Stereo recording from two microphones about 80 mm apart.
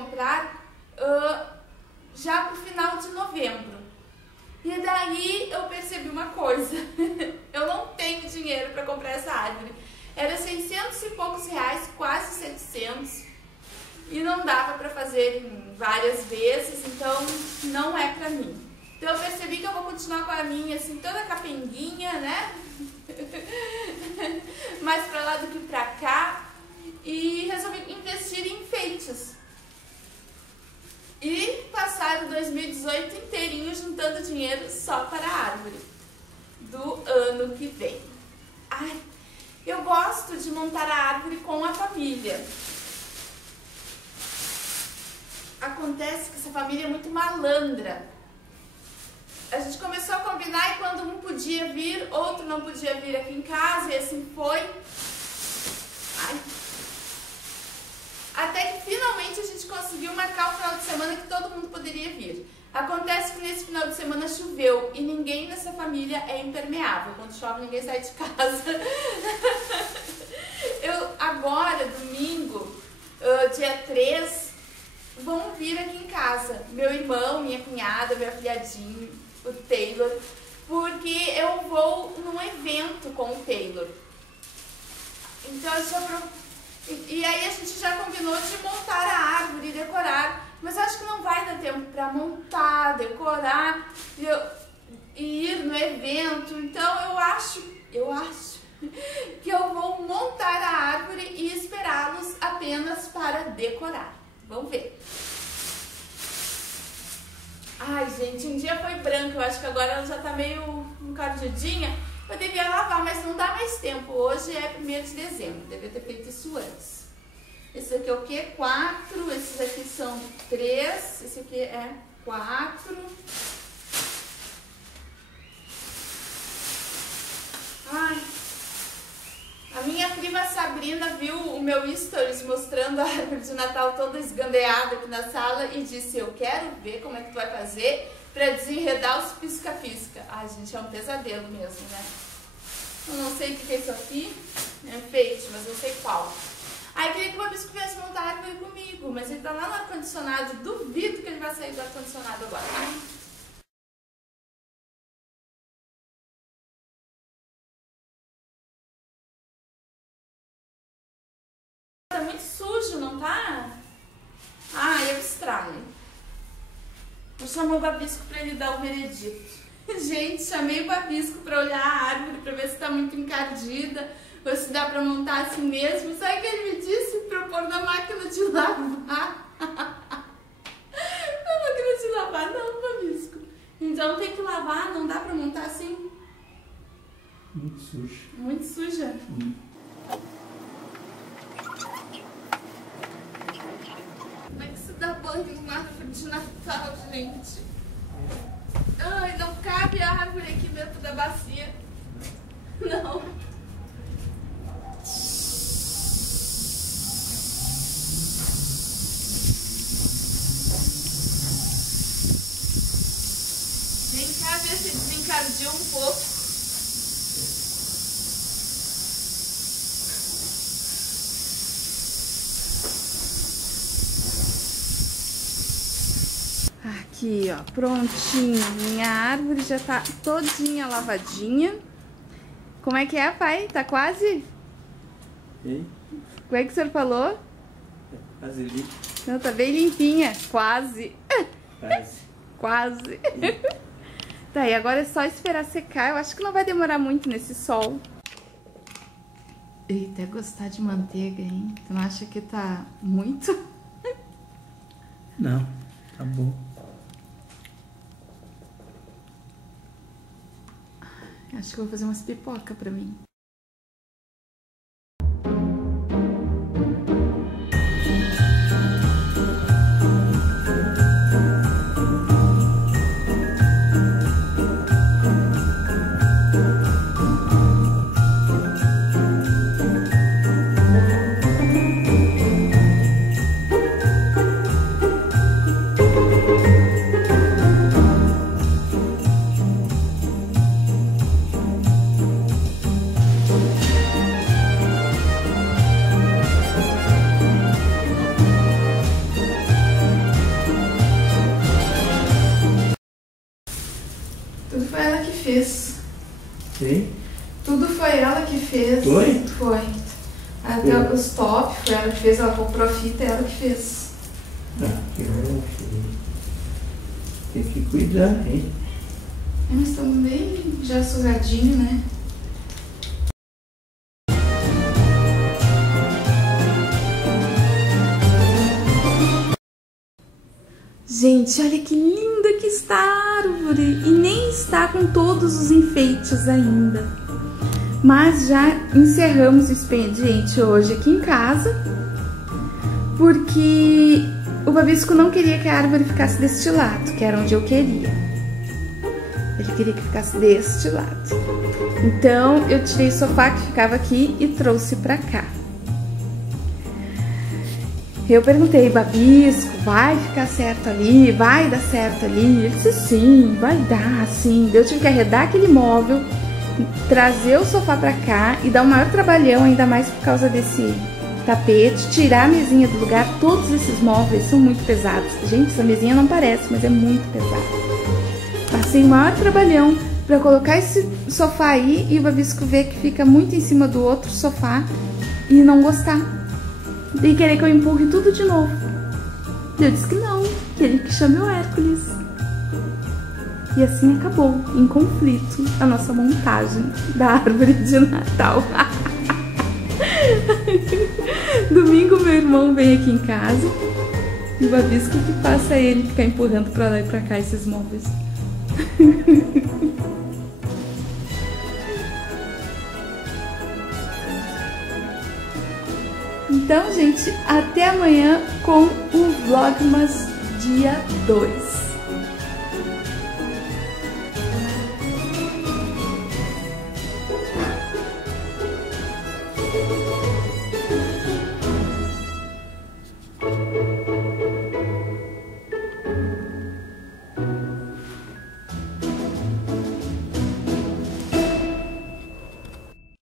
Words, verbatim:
comprar uh, já pro final de novembro. E daí eu percebi uma coisa, eu não tenho dinheiro para comprar essa árvore. Era seiscentos e poucos reais, quase setecentos, e não dava para fazer várias vezes, então não é para mim. Então eu percebi que eu vou continuar com a minha assim, toda capenguinha, né? Mais para lá do que para cá, e resolvi investir em enfeites. E passaram dois mil e dezoito inteirinho juntando dinheiro só para a árvore do ano que vem. Ai, eu gosto de montar a árvore com a família. Acontece que essa família é muito malandra. A gente começou a combinar e quando um podia vir, outro não podia vir aqui em casa, e assim foi. Ai. Até que finalmente a gente conseguiu marcar o final de semana que todo mundo poderia vir. Acontece que nesse final de semana choveu e ninguém nessa família é impermeável. Quando chove ninguém sai de casa. Eu agora, domingo, uh, dia três, vão vir aqui em casa. Meu irmão, minha cunhada, meu afilhadinho, o Taylor. Porque eu vou num evento com o Taylor. Então eu já... E aí a gente já combinou de montar a árvore e decorar, mas eu acho que não vai dar tempo para montar, decorar e, eu, e ir no evento. Então eu acho, eu acho que eu vou montar a árvore e esperá-los apenas para decorar. Vamos ver. Ai, gente, um dia foi branco, eu acho que agora ela já tá meio encardidinha. Eu devia lavar, mas não dá mais tempo. Hoje é primeiro de dezembro, devia ter feito isso antes. Esse aqui é o quê? Quatro, esses aqui são três, esse aqui é quatro. Ai, a minha prima Sabrina viu o meu stories mostrando a árvore de Natal toda esgandeada aqui na sala e disse, eu quero ver como é que tu vai fazer para desenredar os pisca-pisca. Ai, gente, é um pesadelo mesmo, né? Eu não sei o que é isso aqui. É enfeite, mas não sei qual. Aí queria que o Babisco viesse montar a árvore comigo, mas ele tá lá no ar-condicionado. Duvido que ele vai sair do ar-condicionado agora. Tá muito sujo, não tá? Ah, eu distraio. Eu chamei o Babisco para ele dar o veredito. Gente, chamei o Babisco para olhar a árvore, para ver se está muito encardida, ou se dá para montar assim mesmo. Sabe o que ele me disse? Para eu pôr na máquina de lavar. Na máquina de lavar não, Babisco. Então tem que lavar, não dá para montar assim? Muito suja. Muito suja? Hum. Como é que se dá banho numa árvore de Natal, gente? Ai, não cabe a árvore aqui dentro da bacia. Não. Vem cá ver se desencardiu um pouco. Aqui, ó, prontinho. Minha árvore já tá todinha lavadinha. Como é que é, pai? Tá quase? Ei? Como é que o senhor falou? Quase limpa. Não, tá bem limpinha. Quase. Quase. Quase. Tá, e agora é só esperar secar. Eu acho que não vai demorar muito nesse sol. Eita, gostar de manteiga, hein? Tu não acha que tá muito? Não, tá bom. Acho que eu vou fazer umas pipoca pra mim. Tudo foi ela que fez. Sim? Tudo foi ela que fez. Foi? Foi. Até foi. Os top foi ela que fez, ela comprou a fita, ela que fez. Ah, que maravilha. Tem que cuidar, hein? Eles estão bem já sugadinhos, né? Gente, olha que linda que está a árvore! E nem está com todos os enfeites ainda. Mas já encerramos o expediente hoje aqui em casa, porque o Babisco não queria que a árvore ficasse deste lado, que era onde eu queria. Ele queria que ficasse deste lado. Então, eu tirei o sofá que ficava aqui e trouxe pra cá. Eu perguntei, Babisco, vai ficar certo ali? Vai dar certo ali? Ele disse, sim, vai dar, sim. Eu tive que arredar aquele móvel, trazer o sofá pra cá e dar um maior trabalhão, ainda mais por causa desse tapete, tirar a mesinha do lugar. Todos esses móveis são muito pesados. Gente, essa mesinha não parece, mas é muito pesada. Passei o maior trabalhão pra colocar esse sofá aí e o Babisco ver que fica muito em cima do outro sofá e não gostar. E querer que eu empurre tudo de novo. Eu disse que não, que ele que chame o Hércules. E assim acabou, em conflito, a nossa montagem da árvore de Natal. Domingo meu irmão vem aqui em casa e o Babisco que passa ele ficar empurrando pra lá e pra cá esses móveis. Então, gente, até amanhã com o Vlogmas dia dois.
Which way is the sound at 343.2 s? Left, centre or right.
Centre.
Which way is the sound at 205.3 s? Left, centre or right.
Centre.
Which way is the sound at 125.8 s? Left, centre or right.
Centre.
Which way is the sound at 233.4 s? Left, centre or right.
Centre.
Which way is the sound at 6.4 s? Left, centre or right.
Centre.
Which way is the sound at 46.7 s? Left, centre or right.
Centre.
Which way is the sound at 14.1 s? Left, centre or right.
Centre.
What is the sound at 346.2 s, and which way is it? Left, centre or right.
A woman's voice, centre.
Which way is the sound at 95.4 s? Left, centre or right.
Centre.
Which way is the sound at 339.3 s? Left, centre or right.
Right.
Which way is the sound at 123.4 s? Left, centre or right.
Centre.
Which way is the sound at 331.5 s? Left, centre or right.
Centre.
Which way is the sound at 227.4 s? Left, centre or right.
Centre.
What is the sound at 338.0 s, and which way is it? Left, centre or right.
A woman's voice, centre.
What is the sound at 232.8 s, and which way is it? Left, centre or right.
Speech, centre.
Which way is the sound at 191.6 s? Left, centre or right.
Centre.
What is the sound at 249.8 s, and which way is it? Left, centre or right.
A woman's voice, centre.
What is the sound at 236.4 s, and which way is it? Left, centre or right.
Speech, centre.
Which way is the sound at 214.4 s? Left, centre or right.
Centre.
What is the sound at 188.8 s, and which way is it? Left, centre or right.
A woman's voice, centre.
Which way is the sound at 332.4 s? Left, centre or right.
Centre.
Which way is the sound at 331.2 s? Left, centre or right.
Centre.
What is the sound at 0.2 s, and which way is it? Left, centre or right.
A woman's voice, centre.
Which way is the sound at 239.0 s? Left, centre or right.
Centre.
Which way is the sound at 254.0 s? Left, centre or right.
Centre.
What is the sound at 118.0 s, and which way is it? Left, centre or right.
A woman's voice, centre.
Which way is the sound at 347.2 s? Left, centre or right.
Centre.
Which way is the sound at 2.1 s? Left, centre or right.
Centre.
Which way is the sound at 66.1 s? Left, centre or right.
Centre.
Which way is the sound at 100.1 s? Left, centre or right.
Centre.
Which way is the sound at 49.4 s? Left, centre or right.
Centre.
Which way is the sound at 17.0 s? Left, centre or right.
Centre.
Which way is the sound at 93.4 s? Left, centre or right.
Centre.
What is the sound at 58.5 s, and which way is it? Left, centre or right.
Speech, centre.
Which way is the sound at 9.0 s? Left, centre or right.
Centre.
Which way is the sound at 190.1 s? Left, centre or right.
Centre.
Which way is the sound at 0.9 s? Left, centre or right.
Centre.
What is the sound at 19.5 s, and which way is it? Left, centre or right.
A woman's voice, centre.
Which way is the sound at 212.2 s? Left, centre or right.
Centre.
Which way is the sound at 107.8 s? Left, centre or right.
Centre.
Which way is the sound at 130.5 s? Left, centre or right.
Centre.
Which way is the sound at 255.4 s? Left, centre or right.
Centre.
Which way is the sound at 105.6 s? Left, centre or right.
Centre.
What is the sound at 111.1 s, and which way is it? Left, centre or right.
A woman's voice, centre.